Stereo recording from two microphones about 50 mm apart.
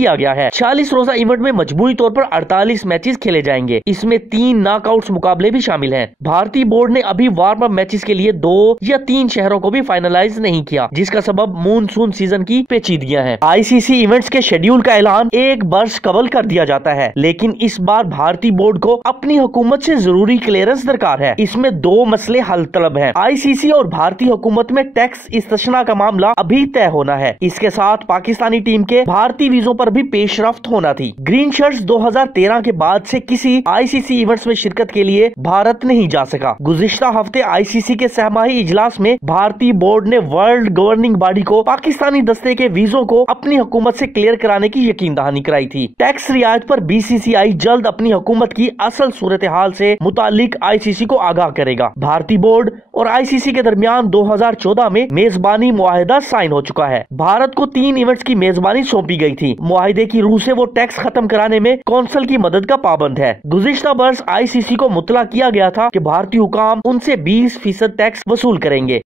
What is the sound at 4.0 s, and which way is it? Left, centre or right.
Speech, right.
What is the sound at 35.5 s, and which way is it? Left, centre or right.
Speech, centre.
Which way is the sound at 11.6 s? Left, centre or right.
Right.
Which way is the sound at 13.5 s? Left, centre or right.
Right.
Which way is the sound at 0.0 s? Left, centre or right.
Right.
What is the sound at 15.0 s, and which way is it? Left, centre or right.
Speech, right.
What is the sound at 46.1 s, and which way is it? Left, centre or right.
Speech, right.